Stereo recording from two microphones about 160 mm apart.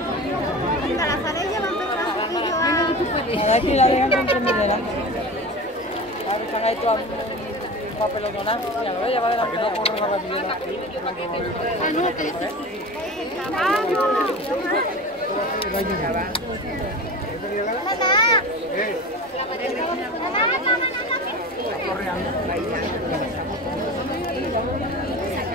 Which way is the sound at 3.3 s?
40° left (ahead or behind).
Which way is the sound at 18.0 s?
25° left (ahead or behind).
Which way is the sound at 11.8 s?
50° left (ahead or behind).